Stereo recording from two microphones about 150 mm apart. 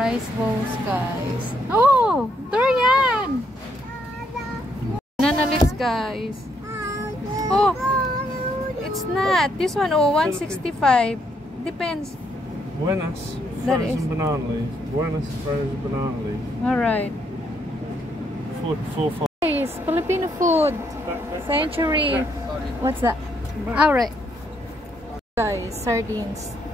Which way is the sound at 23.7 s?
5° right (ahead or behind).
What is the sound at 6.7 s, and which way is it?
Child singing, 20° right (ahead or behind).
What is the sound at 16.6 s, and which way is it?
Speech, 10° left (ahead or behind).